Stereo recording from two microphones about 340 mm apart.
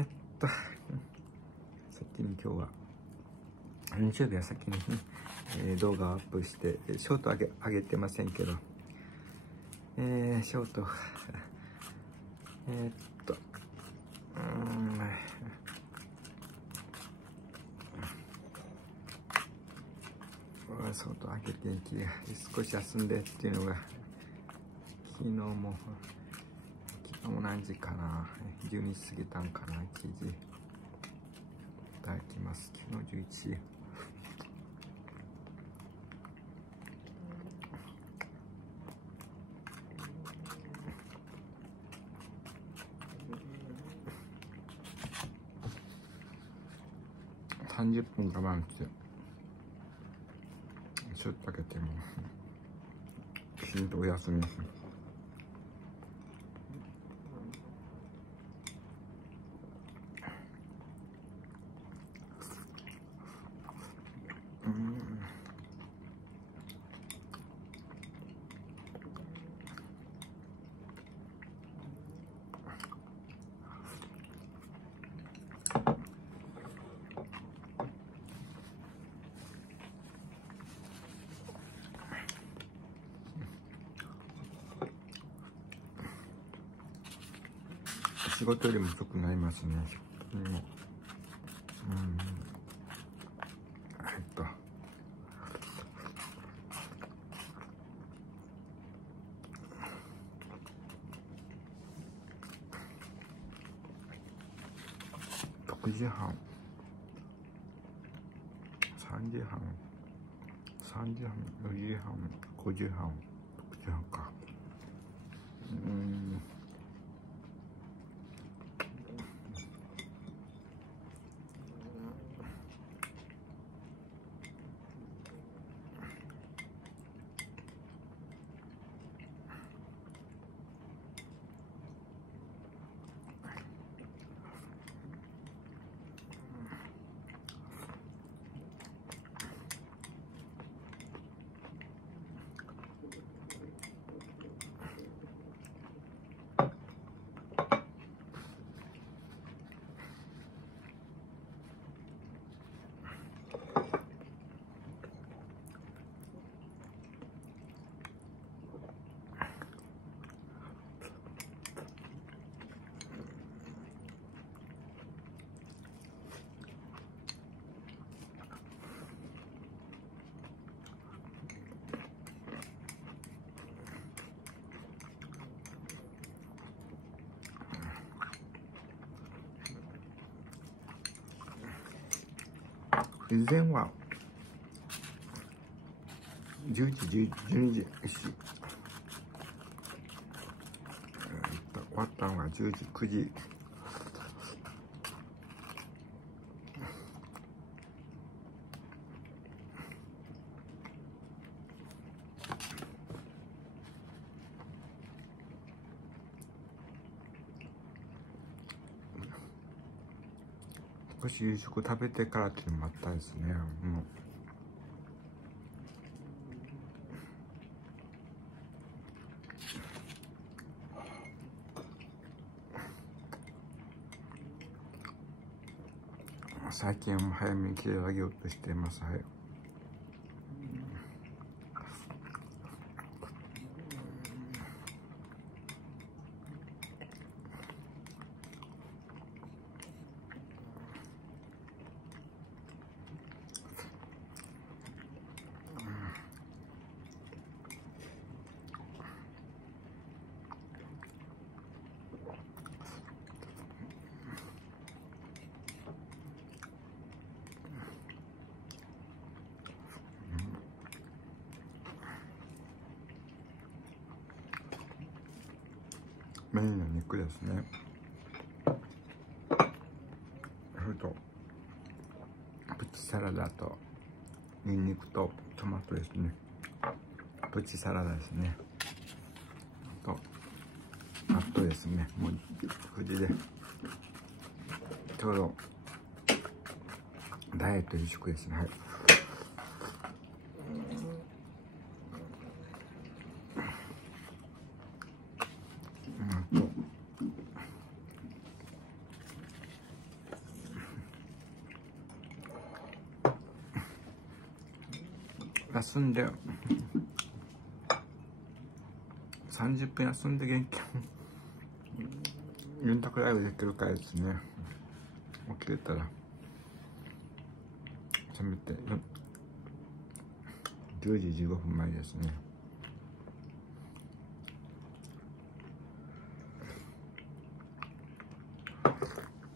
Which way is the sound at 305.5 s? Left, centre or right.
Centre.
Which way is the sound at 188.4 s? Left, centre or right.
Centre.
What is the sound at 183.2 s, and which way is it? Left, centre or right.
Speech, centre.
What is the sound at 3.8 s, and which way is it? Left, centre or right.
Speech, centre.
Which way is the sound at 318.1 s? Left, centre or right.
Centre.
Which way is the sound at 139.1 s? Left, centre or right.
Centre.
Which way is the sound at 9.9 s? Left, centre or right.
Centre.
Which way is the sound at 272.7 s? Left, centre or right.
Centre.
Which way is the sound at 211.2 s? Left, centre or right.
Centre.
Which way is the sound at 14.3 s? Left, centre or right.
Centre.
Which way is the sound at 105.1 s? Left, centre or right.
Centre.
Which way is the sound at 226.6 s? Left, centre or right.
Centre.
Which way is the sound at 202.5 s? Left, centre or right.
Centre.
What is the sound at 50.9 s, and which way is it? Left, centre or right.
Speech, centre.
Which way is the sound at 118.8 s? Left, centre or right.
Centre.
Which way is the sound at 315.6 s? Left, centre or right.
Centre.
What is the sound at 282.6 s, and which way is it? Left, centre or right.
Dog, centre.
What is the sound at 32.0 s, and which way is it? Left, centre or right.
Speech, centre.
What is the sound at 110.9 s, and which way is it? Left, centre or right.
Speech, centre.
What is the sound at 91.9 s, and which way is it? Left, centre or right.
Music, centre.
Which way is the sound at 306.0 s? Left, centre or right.
Centre.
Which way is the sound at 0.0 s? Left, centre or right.
Centre.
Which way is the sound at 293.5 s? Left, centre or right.
Centre.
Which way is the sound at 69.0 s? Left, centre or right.
Centre.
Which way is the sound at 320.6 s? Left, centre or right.
Centre.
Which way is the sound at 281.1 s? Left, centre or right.
Centre.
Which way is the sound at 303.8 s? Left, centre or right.
Centre.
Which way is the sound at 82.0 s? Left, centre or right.
Centre.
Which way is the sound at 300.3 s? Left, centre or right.
Centre.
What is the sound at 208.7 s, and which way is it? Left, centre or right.
Biting, centre.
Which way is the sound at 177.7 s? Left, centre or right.
Centre.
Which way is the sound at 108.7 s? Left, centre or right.
Centre.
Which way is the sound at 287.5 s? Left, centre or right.
Centre.